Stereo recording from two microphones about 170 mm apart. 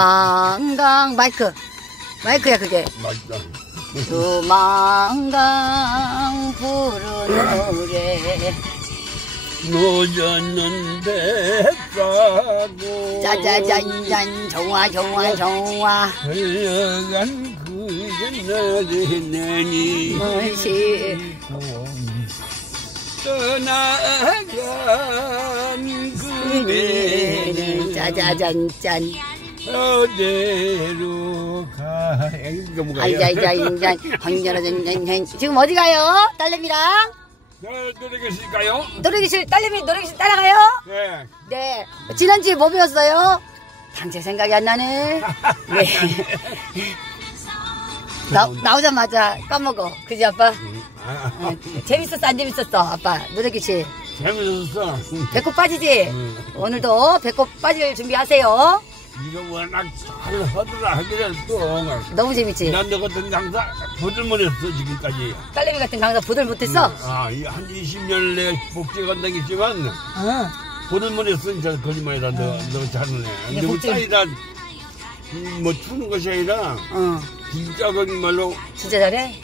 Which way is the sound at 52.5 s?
10° right (ahead or behind).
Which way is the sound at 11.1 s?
20° right (ahead or behind).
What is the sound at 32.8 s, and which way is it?
A woman's voice, 15° right (ahead or behind).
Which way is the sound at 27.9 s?
10° right (ahead or behind).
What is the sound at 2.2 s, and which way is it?
Music, 15° right (ahead or behind).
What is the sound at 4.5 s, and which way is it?
Music, 10° right (ahead or behind).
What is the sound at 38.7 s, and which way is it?
Speech, 20° right (ahead or behind).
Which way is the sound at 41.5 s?
15° right (ahead or behind).